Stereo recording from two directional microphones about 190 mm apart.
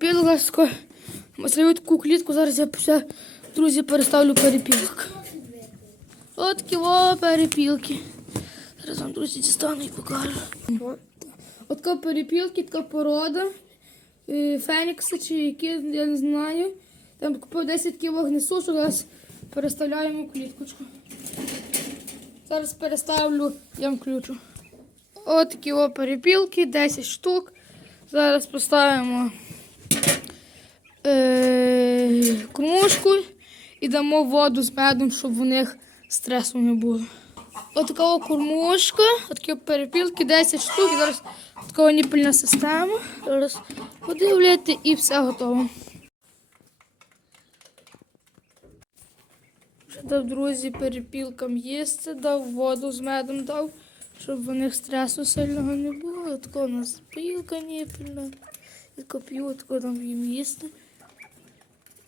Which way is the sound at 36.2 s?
Centre (ahead or behind).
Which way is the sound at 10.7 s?
5° left (ahead or behind).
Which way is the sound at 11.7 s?
20° left (ahead or behind).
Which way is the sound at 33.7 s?
5° right (ahead or behind).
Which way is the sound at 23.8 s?
Centre (ahead or behind).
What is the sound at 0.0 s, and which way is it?
A woman's voice, centre (ahead or behind).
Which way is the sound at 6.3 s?
5° right (ahead or behind).